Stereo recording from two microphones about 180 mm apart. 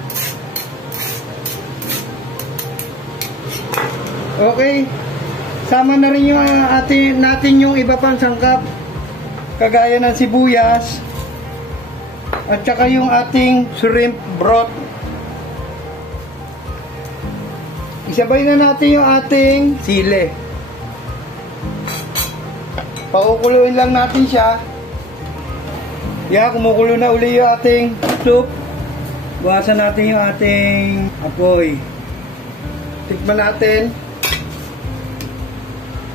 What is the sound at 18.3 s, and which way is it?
Speech, 50° left (ahead or behind).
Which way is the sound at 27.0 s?
50° left (ahead or behind).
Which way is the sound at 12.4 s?
55° left (ahead or behind).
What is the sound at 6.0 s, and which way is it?
Speech, 60° left (ahead or behind).